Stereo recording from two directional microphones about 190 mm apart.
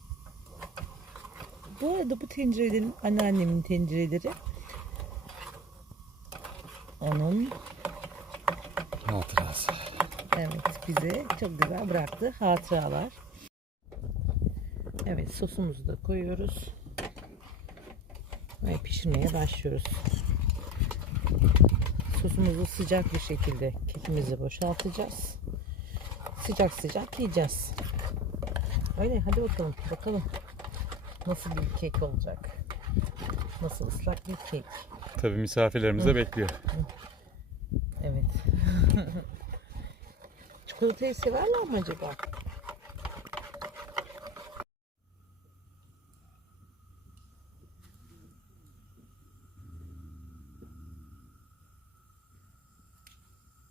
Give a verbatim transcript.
Bu arada bu tencerelerim anneannemin tencereleri. Onun hatırası. Evet, bize çok güzel bıraktı hatıralar. Evet, sosumuzu da koyuyoruz ve pişirmeye başlıyoruz. Sosumuzu sıcak bir şekilde kekimizi boşaltacağız. Sıcak sıcak yiyeceğiz. Öyle, hadi bakalım bakalım nasıl bir kek olacak. Nasıl ıslak bir kek. Tabii misafirlerimiz de bekliyor. Evet. Çikolatayı severler mi acaba?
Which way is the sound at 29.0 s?
55° right (ahead or behind).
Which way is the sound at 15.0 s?
55° right (ahead or behind).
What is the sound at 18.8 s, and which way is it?
Stir, 55° right (ahead or behind).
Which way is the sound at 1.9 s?
45° right (ahead or behind).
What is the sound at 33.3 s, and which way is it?
Wild animals, 25° right (ahead or behind).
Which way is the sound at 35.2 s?
5° right (ahead or behind).